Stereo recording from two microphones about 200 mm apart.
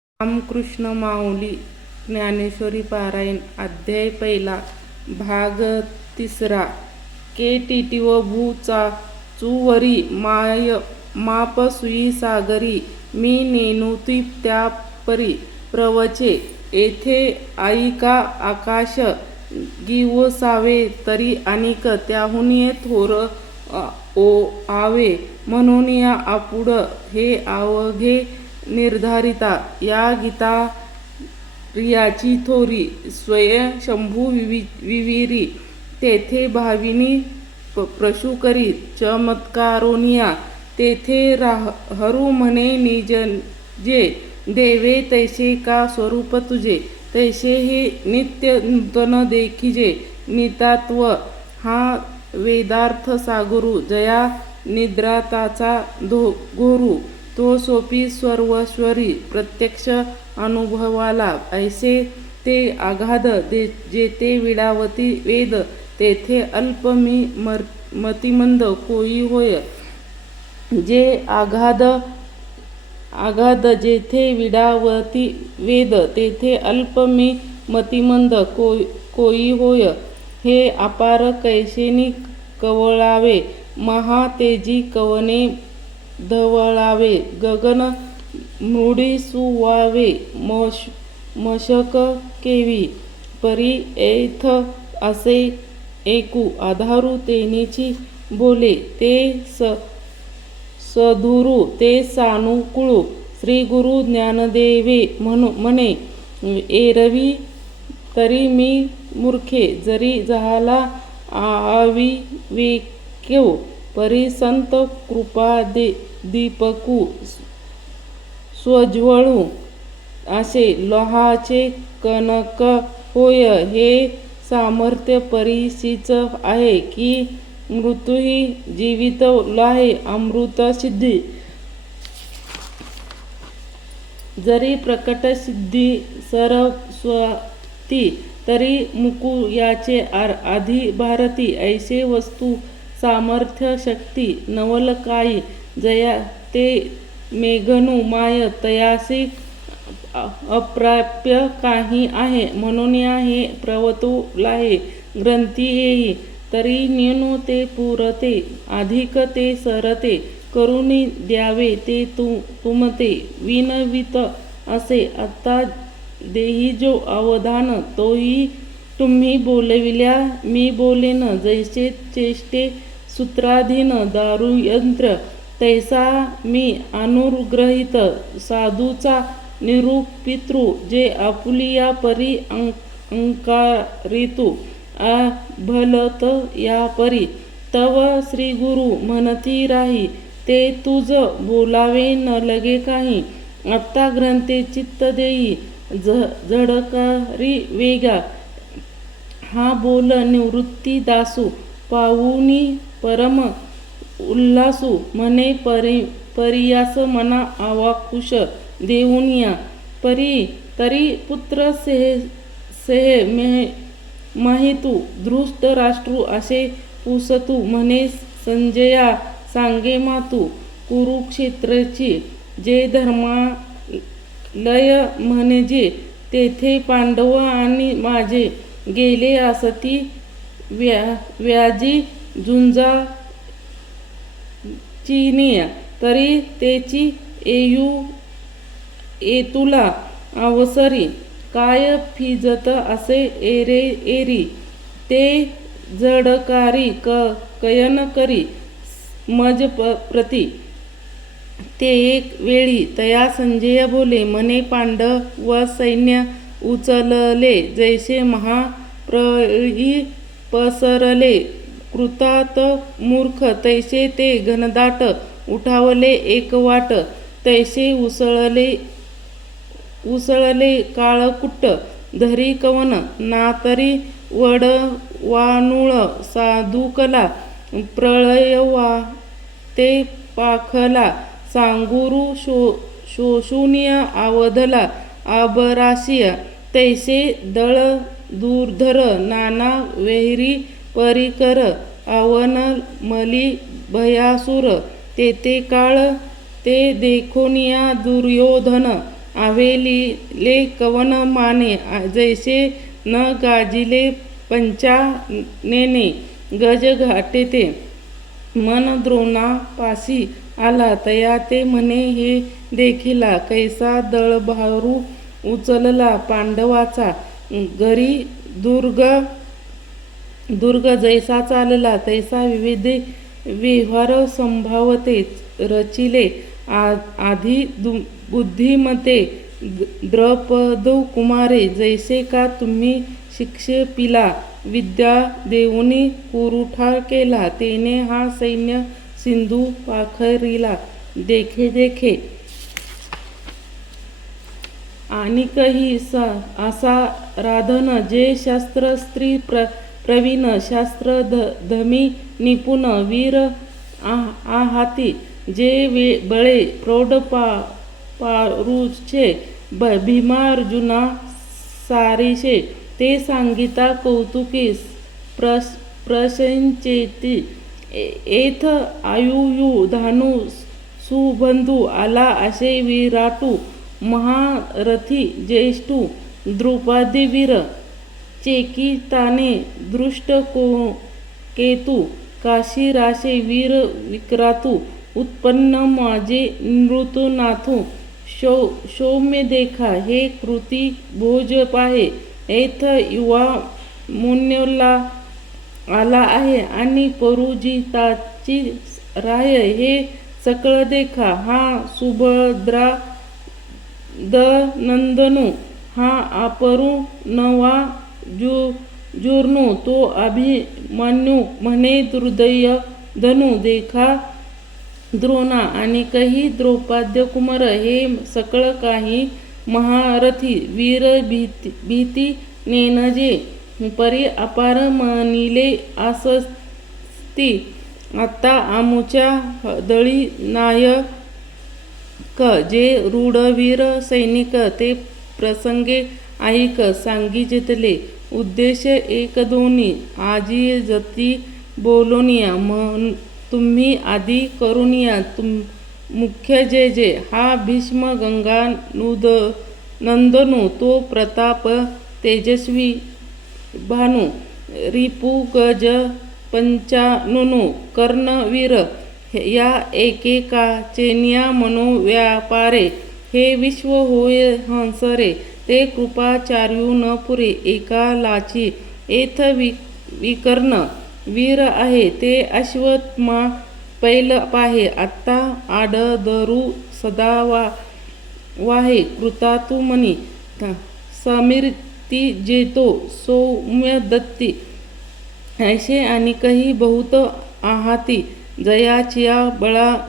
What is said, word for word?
रामकृष्ण माऊली ज्ञानेश्वरी पारायण अध्याय पहिला भाग तिसरा. के टीटी व भूचा चुवरी माय माप सुई सागरी मी नेनु त्या परी प्रवचे येथे ऐका आकाश गिवसावे तरी अनिक त्याहुनी थोर ओ आवे म्हणून या आपुड हे अवघे निर्धारिता या गीता रियाची थोरी स्वयं शंभू विवि विविरी तेथे भाविनी प्रशु करी चमत्कारोनिया तेथे हरू म्हणे निज जे देवे तैसे का स्वरूप तुझे तैसे हे नित्य नूतन देखिजे नितात्व हा वेदार्थ सागरू जया निद्राताचा धो घोरू तो सोपी सर्वस्वरी प्रत्यक्ष अनुभवाला ऐसे ते आघाद दे जेथे विडावती वेद तेथे अल्प मी मर मतिमंद कोई होय जे आघाद आघाद जेथे विडावती वेद तेथे अल्प मी मतिमंद कोई कोई होय हे अपार कैसेनी कवळावे महा तेजी कवने धवळावे गगन मृडी सुवावे मश मशक केवी परी ऐथ असे एकू आधारू तेनेची बोले ते स सधुरू ते सानुकुळू श्री गुरु ज्ञानदेवे म्हणू म्हणे एरवी तरी मी मूर्खे जरी झाला अविवेक्यो परी संत कृपा दे दीपकू स्वज्वळू असे लोहाचे कनक होय हे सामर्थ्य परीशीच आहे की मृत्यूही जीवित आहे अमृत सिद्धी जरी प्रकट सिद्धी सरस्वती तरी मुकू याचे आधी भारती ऐसे वस्तू सामर्थ्य शक्ती नवलकाई जया ते मेघनु माय तयासी अप्राप्य काही आहे म्हणून या हे प्रवतो लाहे ग्रंथी येई तरी न्यून ते पुरते अधिक ते सरते करुणी द्यावे ते तु तुमते विनवित असे आता देही जो अवधान तोही तुम्ही बोलविल्या मी बोलेन जैसे चेष्टे सूत्राधीन दारुयंत्र तैसा मी अनुग्रहित साधूचा निरूपितृ जे आपुलिया परी अंकारितू भलत या परी तव श्री गुरु म्हणती राही ते तुझ बोलावे न लगे काही आत्ता ग्रंथे चित्त देई झडकारी वेगा हा बोल निवृत्ती दासू पाहुनी परम उल्हासू म्हणे परि परियास मना आवाकुश देऊन या परी तरी पुत्र सेह सेह मे माहितू दृष्ट राष्ट्रू असे पुसतू म्हणे संजया सांगे मातू कुरुक्षेत्रची जे धर्मालय म्हणजे तेथे पांडव आणि माझे गेले असती व्या व्याजी झुंजा चिनिया तरी तेची येऊ येतुला अवसरी काय फिजत असे एरे एरी ते झडकारी क कयन करी मज प्रती ते एक वेळी तया संजय बोले, म्हणे पांडव सैन्य उचलले, जैसे महाप्रळयी पसरले. कृतात मूर्ख तैसे ते घनदाट, उठावले एकवाट, तैसे उसळले उसळले काळकुट्ट. धरी कवन नातरी वडवानुळ, साधुकला प्रळयवा ते पाखला. सांगुरू शो शोषुनिया आवधला आबराशिया, तैसे दळ दूरधर नाना वैरी परिकर. आवन मली भयासुर, तेते काळ ते देखोनिया दुर्योधन. आवेलिले कवन माने, जैसे न गाजिले पंचानेने. गज घाटे ते मन द्रोणापासी आला, तया ते म्हणे हे देखिला. कैसा दळभारू उचलला पांडवाचा, घरी दुर्ग दुर्ग जैसा चालला, तैसा विविध व्यवहार संभावते. रचिले आधी बुद्धिमते द्रौपदो कुमारे, जैसे का तुम्ही शिक्षेपिला. विद्या देऊनी पुरुठा केला, तेने हा सैन्य सिंधू पाखरिला. देखे देखे आणि कही असा राधन, जे शास्त्र स्त्री प्र प्रवीण. शास्त्र धमी निपुण, वीर आहाती. जे वे बळे प्रौढ पा पारुचे, भीमार्जुना सारीशे. ते सांगिता कौतुकी प्रस प्रशंसेती. एथ आयुयु धानु सुबंधू आला, असे विराटू महारथी ज्येष्ठू. द्रुपदी वीर चेकिताने दृष्ट को केतू. काशीराशे वीर विक्रातू. उत्पन्न माझे नृतनाथू. शौ सौम्य देखा हे कृती भोज पाहे. एथ युवा मुन्योला आला आहे, आणि परुजिताची राय. हे सकळ देखा हा सुभद्रा दनंदनू. हा अपरू नवा जु जुर्नू. तो अभिमन्यू म्हणे दुर्दय धनु. देखा द्रोणा आणि कही द्रौपद्य कुमार. हे सकळ काही महारथी वीर भीती भीती नेनजे. परी अपार मनिले आसस्ती. आता आमुच्या दळी नायक, जे रूढवीर सैनिक. ते प्रसंगे ऐक सांगितले. उद्देश एक दोन्ही आजी जती बोलोनिया. म्हण तुम्ही आधी करुनिया. तुम मुख्य जे जे हा भीष्म गंगा नुद नंदनू. तो प्रताप तेजस्वी भानू. रिपू गज पंचानुनू. कर्णवीर या एकेकाचेनिया मनोव्यापारे. हे विश्व होय हंसरे. ते कृपाचार्यू न पुरे एका लाची. एथ वि विकर्ण वीर आहे. ते अश्वत्थमा पैल पाहे. आत्ता आडदरू सदा वा वाहे. कृतातू मनी समीरती जेतो. सौम्य दत्ती ऐसे आणि काही बहुत आहाती. जयाचिया बळा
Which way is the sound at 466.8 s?
40° right (ahead or behind).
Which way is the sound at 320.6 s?
40° right (ahead or behind).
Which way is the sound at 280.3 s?
40° right (ahead or behind).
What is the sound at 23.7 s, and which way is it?
Speech, 20° right (ahead or behind).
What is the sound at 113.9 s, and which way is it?
Mantra, 30° right (ahead or behind).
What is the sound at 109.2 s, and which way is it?
Mantra, 30° right (ahead or behind).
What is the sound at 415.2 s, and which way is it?
Speech, 40° right (ahead or behind).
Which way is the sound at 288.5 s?
40° right (ahead or behind).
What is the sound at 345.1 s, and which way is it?
A woman's voice, 35° right (ahead or behind).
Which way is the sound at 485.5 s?
45° right (ahead or behind).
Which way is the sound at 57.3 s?
20° right (ahead or behind).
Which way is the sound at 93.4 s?
35° right (ahead or behind).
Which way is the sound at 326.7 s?
45° right (ahead or behind).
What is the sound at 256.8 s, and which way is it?
Speech, 40° right (ahead or behind).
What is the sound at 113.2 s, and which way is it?
Speech, 30° right (ahead or behind).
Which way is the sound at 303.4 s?
45° right (ahead or behind).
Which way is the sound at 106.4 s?
30° right (ahead or behind).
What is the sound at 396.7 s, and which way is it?
Speech, 40° right (ahead or behind).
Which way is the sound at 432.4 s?
40° right (ahead or behind).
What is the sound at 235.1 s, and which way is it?
A woman's voice, 45° right (ahead or behind).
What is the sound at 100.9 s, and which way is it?
Mantra, 30° right (ahead or behind).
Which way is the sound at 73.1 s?
25° right (ahead or behind).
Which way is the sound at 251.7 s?
40° right (ahead or behind).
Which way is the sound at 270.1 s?
40° right (ahead or behind).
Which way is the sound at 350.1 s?
40° right (ahead or behind).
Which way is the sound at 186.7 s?
40° right (ahead or behind).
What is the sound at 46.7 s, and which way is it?
Speech, 15° right (ahead or behind).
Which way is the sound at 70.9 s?
15° right (ahead or behind).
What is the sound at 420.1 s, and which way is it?
Speech, 45° right (ahead or behind).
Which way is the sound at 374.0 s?
35° right (ahead or behind).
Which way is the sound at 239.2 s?
45° right (ahead or behind).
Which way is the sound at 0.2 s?
10° right (ahead or behind).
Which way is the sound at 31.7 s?
15° right (ahead or behind).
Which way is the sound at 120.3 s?
30° right (ahead or behind).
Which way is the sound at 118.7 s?
30° right (ahead or behind).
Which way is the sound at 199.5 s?
40° right (ahead or behind).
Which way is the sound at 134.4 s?
30° right (ahead or behind).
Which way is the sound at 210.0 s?
45° right (ahead or behind).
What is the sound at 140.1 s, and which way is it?
Speech, 40° right (ahead or behind).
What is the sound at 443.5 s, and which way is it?
A woman's voice, 40° right (ahead or behind).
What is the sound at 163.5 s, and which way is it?
A woman's voice, 35° right (ahead or behind).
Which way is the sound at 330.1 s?
40° right (ahead or behind).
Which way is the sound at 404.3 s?
40° right (ahead or behind).